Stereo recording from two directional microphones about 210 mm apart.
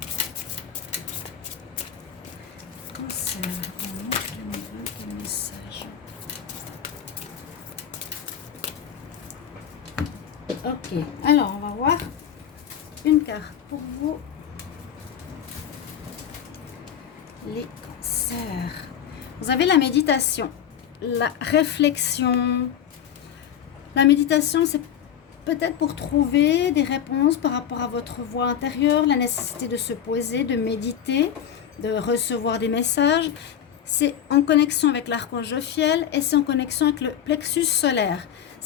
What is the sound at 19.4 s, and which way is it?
A woman's voice, 55° left (ahead or behind).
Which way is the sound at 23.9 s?
55° left (ahead or behind).